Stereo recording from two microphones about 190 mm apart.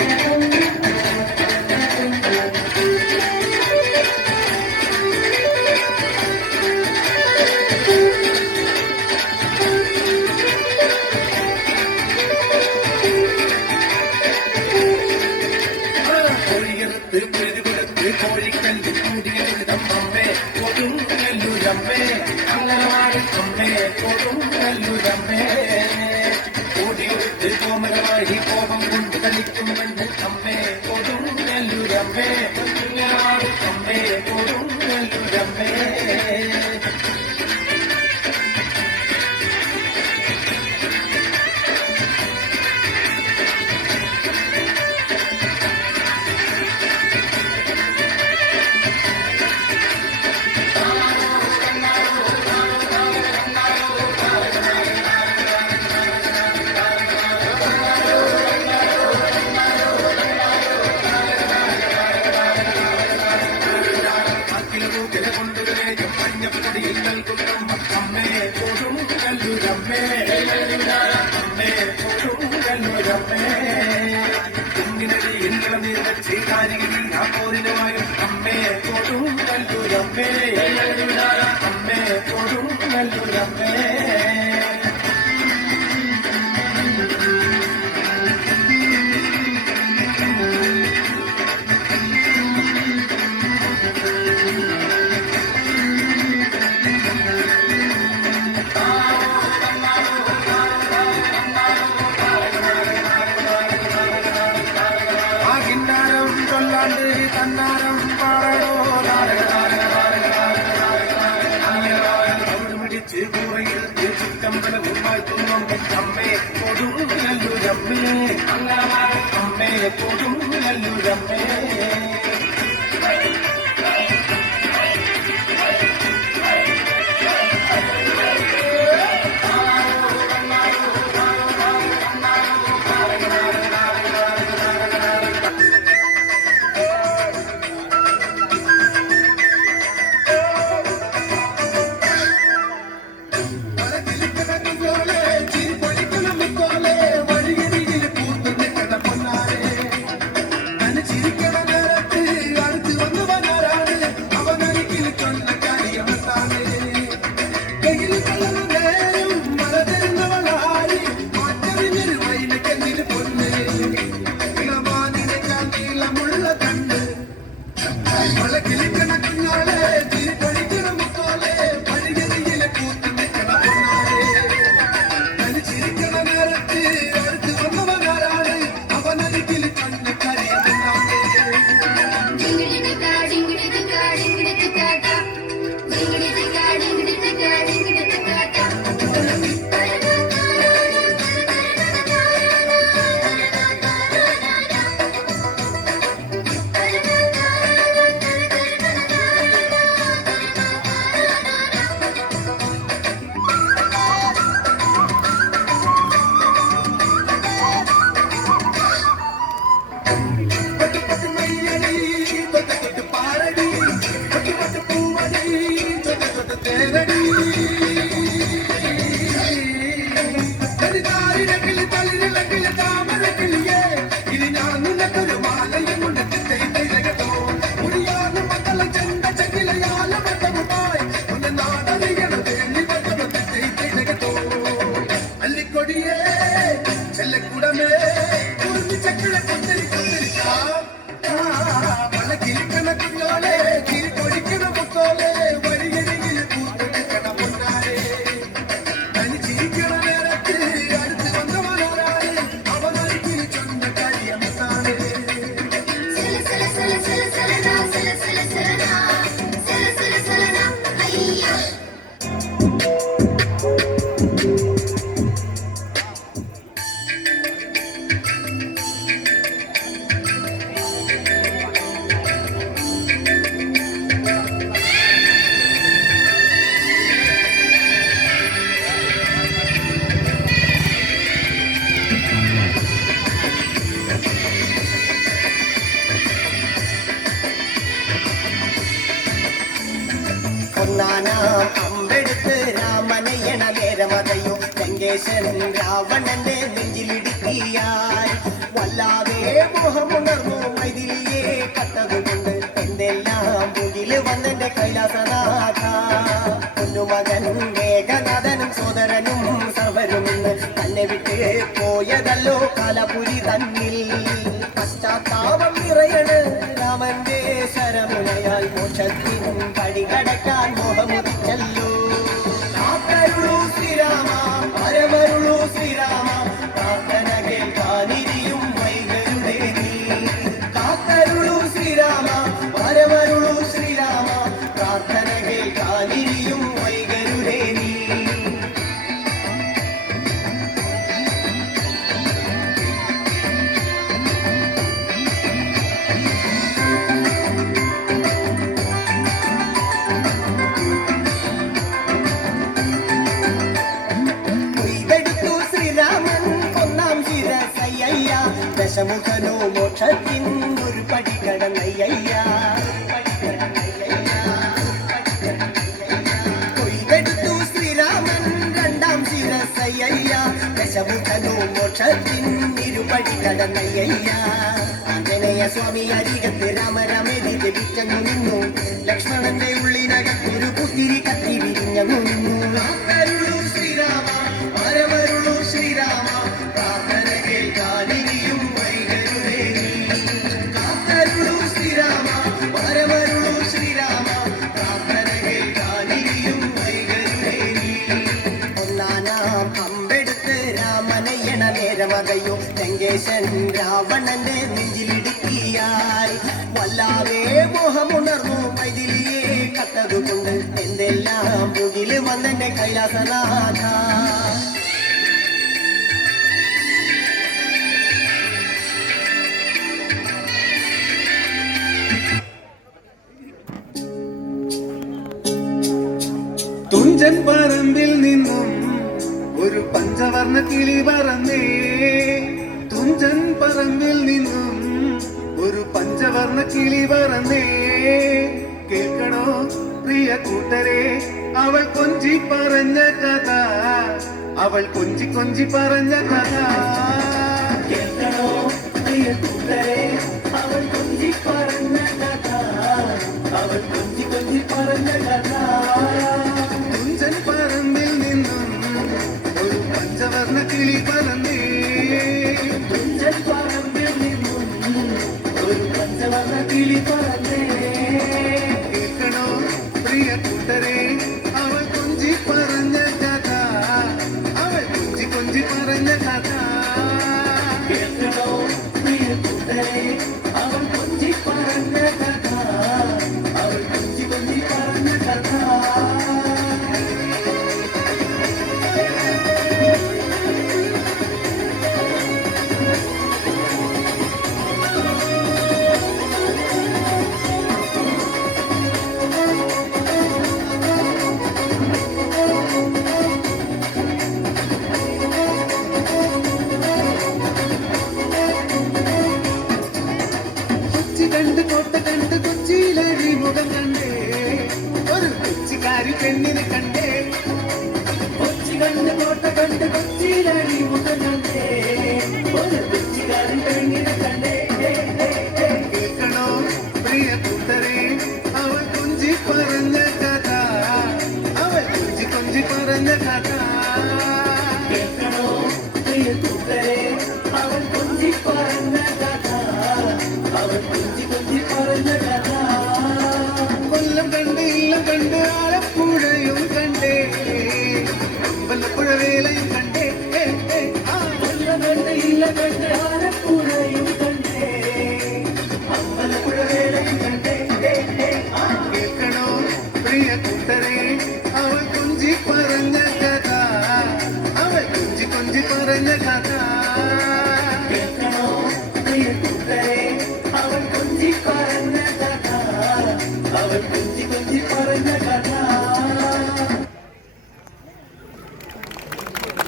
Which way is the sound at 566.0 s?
60° left (ahead or behind).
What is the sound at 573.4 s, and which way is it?
Music, 60° left (ahead or behind).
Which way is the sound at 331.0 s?
45° left (ahead or behind).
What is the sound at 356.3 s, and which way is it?
Music, 50° left (ahead or behind).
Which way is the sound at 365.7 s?
60° left (ahead or behind).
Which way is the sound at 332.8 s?
45° left (ahead or behind).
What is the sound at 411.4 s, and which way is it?
Music, 50° left (ahead or behind).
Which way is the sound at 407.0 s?
50° left (ahead or behind).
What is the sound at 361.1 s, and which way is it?
Music, 55° left (ahead or behind).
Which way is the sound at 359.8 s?
35° left (ahead or behind).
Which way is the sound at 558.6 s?
55° left (ahead or behind).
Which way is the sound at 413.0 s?
50° left (ahead or behind).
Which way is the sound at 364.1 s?
60° left (ahead or behind).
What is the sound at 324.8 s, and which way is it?
Music, 45° left (ahead or behind).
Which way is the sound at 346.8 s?
45° left (ahead or behind).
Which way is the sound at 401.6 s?
55° left (ahead or behind).